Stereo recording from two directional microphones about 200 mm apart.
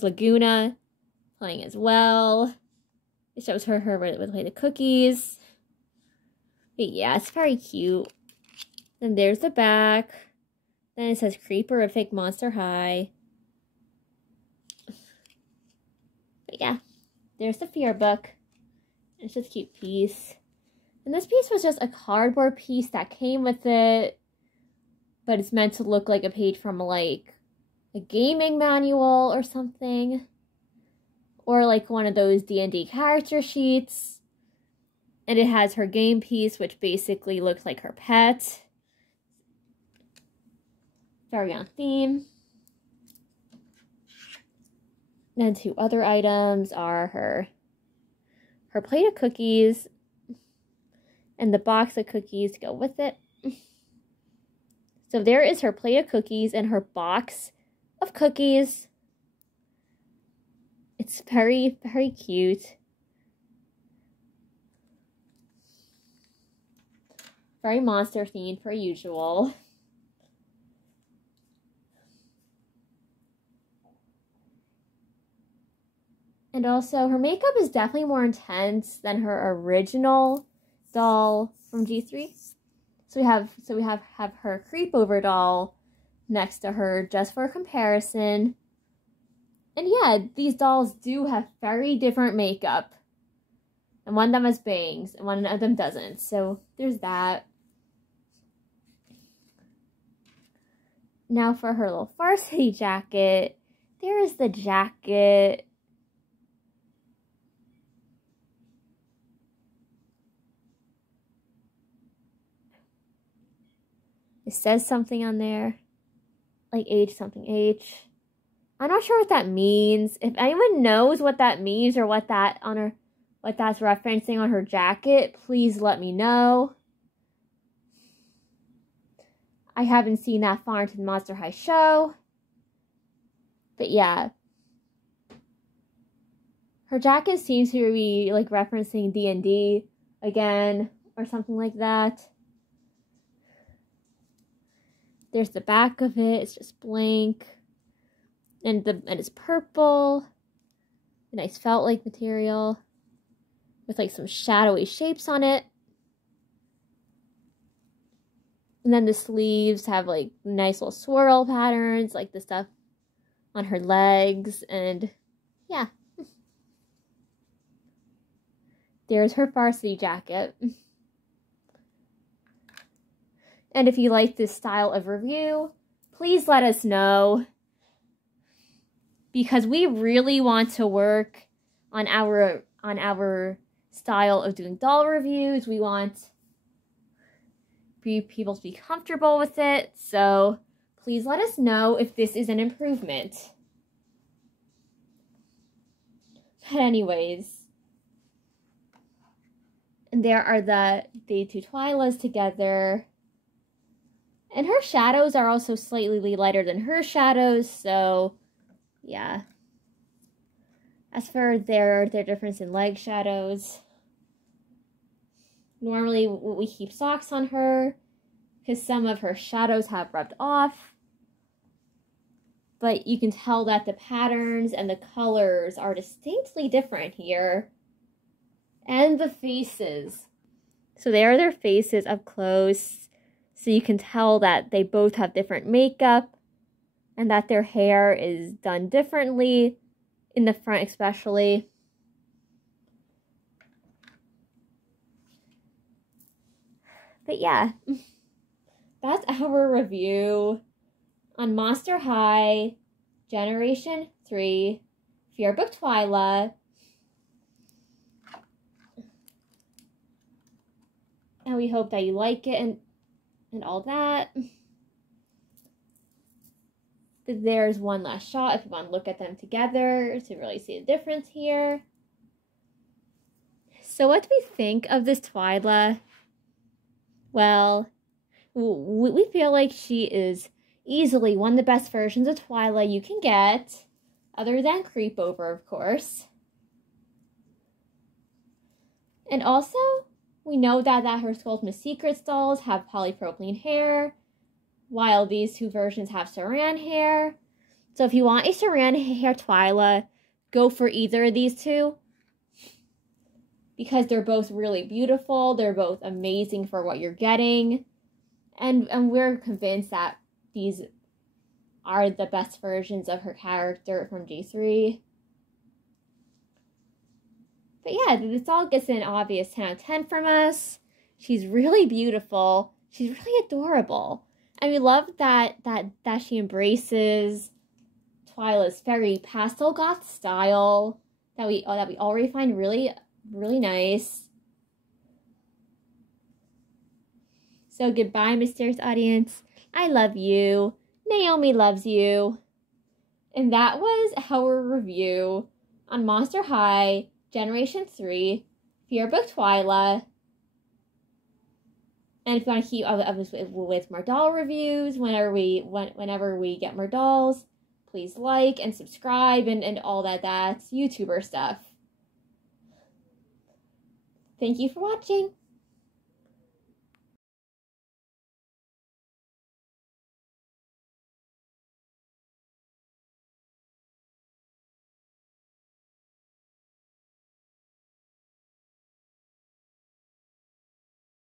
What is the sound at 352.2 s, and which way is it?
A woman's voice, 30° right (ahead or behind).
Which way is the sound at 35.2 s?
35° left (ahead or behind).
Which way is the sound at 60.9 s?
10° left (ahead or behind).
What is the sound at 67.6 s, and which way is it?
Speech, 25° left (ahead or behind).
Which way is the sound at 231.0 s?
5° right (ahead or behind).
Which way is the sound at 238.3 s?
10° right (ahead or behind).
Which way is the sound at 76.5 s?
15° left (ahead or behind).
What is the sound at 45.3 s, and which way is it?
A woman's voice, 30° left (ahead or behind).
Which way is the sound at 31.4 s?
25° left (ahead or behind).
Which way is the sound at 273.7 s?
40° right (ahead or behind).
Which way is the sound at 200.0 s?
45° right (ahead or behind).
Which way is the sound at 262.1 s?
35° right (ahead or behind).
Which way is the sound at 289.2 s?
25° right (ahead or behind).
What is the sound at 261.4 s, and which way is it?
Speech, 35° right (ahead or behind).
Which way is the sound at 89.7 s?
20° left (ahead or behind).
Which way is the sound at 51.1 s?
10° left (ahead or behind).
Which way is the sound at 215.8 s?
35° right (ahead or behind).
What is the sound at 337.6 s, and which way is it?
A woman's voice, 30° right (ahead or behind).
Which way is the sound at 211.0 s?
40° right (ahead or behind).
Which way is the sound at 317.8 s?
30° right (ahead or behind).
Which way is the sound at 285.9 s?
25° right (ahead or behind).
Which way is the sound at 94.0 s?
15° left (ahead or behind).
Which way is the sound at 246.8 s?
10° right (ahead or behind).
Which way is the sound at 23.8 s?
25° left (ahead or behind).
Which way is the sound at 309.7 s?
20° right (ahead or behind).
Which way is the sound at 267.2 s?
10° right (ahead or behind).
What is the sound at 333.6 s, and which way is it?
A woman's voice, 25° right (ahead or behind).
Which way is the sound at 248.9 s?
30° right (ahead or behind).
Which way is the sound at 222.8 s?
15° right (ahead or behind).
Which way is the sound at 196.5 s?
25° right (ahead or behind).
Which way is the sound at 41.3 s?
30° left (ahead or behind).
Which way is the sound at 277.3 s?
35° right (ahead or behind).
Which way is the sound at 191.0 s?
15° left (ahead or behind).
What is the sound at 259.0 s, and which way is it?
Biting, 30° right (ahead or behind).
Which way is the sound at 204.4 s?
25° right (ahead or behind).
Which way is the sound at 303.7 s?
30° right (ahead or behind).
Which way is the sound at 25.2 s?
25° left (ahead or behind).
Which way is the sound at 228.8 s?
35° right (ahead or behind).